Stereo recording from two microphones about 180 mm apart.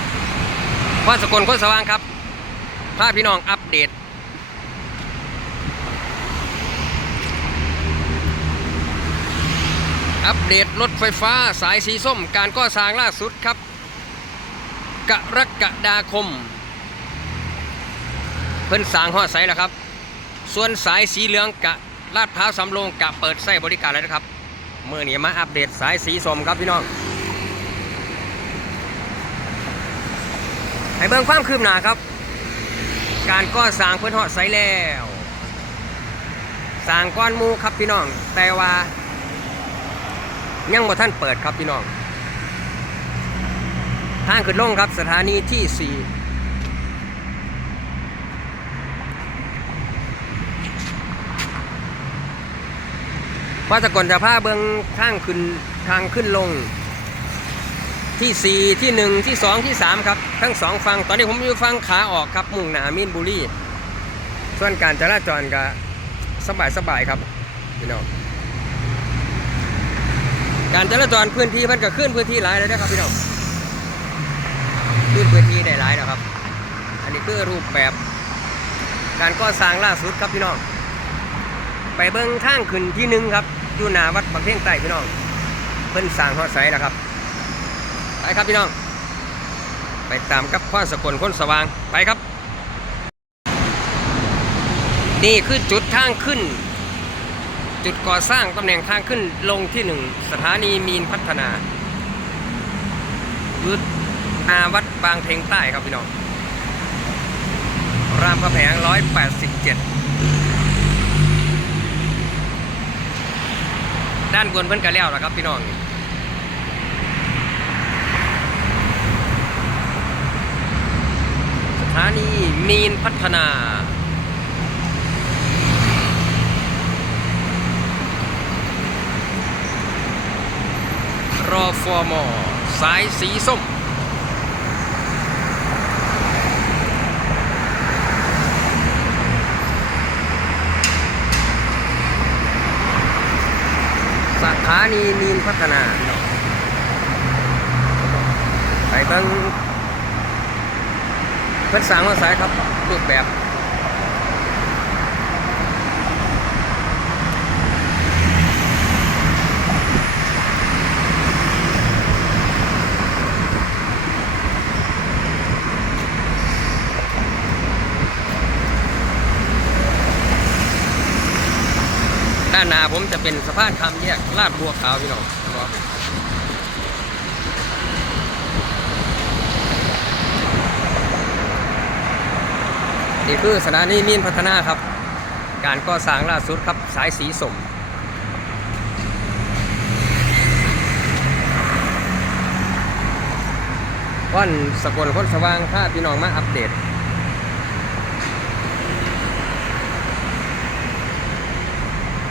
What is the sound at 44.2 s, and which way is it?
Speech, 15° left (ahead or behind).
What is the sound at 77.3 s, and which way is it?
Speech, 20° left (ahead or behind).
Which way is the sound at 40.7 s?
15° left (ahead or behind).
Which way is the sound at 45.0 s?
15° left (ahead or behind).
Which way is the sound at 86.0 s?
15° left (ahead or behind).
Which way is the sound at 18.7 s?
25° left (ahead or behind).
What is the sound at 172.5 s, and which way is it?
Speech, 10° left (ahead or behind).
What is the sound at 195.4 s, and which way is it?
Speech, 20° left (ahead or behind).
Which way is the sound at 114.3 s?
10° left (ahead or behind).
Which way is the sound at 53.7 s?
20° left (ahead or behind).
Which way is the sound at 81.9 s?
10° left (ahead or behind).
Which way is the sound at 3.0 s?
20° left (ahead or behind).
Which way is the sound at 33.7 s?
10° left (ahead or behind).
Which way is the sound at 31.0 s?
15° left (ahead or behind).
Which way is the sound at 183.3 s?
15° left (ahead or behind).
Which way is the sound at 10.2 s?
25° left (ahead or behind).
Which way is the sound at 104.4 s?
10° left (ahead or behind).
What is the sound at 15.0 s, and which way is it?
Speech, 25° left (ahead or behind).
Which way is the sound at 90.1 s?
10° left (ahead or behind).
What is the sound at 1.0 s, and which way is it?
Speech, 5° left (ahead or behind).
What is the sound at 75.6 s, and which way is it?
Speech, 20° left (ahead or behind).